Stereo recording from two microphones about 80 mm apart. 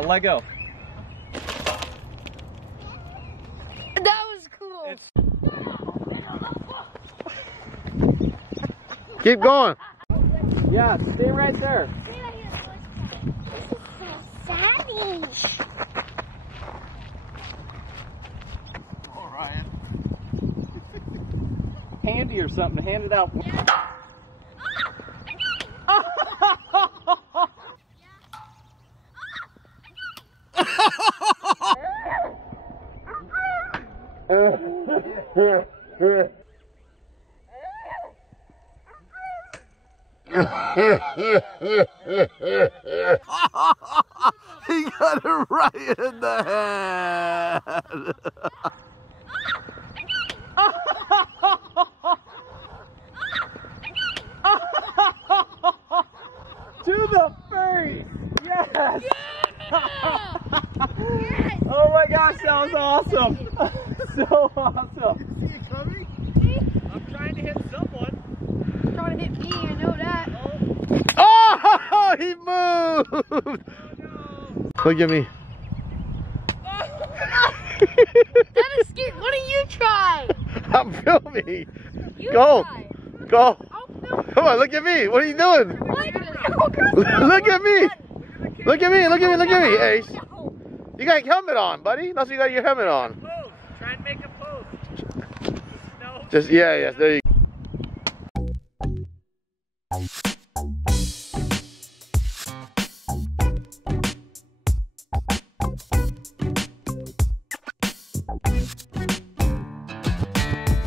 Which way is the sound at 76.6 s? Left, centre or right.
Left.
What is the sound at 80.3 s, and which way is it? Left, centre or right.
Speech, centre.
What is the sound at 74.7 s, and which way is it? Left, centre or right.
Speech, centre.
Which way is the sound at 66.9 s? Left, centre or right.
Right.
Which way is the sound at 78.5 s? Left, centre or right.
Centre.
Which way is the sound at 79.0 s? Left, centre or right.
Centre.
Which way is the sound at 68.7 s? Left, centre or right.
Left.